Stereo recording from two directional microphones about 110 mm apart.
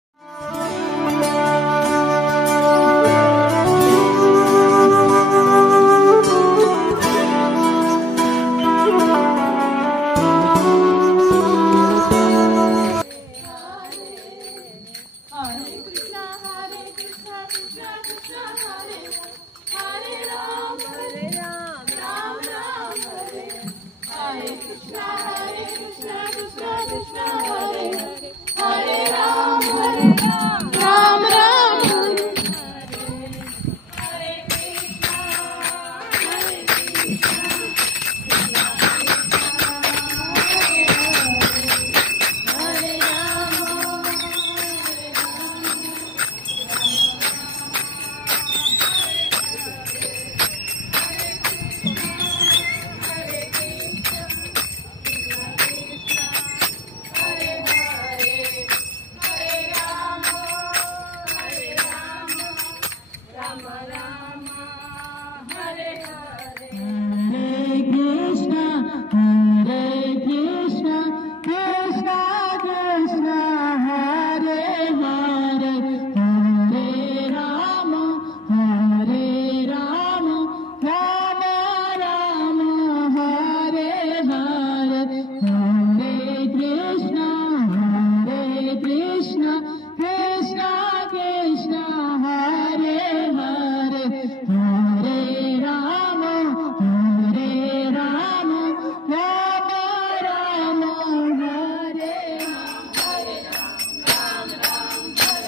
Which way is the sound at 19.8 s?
30° right (ahead or behind).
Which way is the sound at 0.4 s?
Centre (ahead or behind).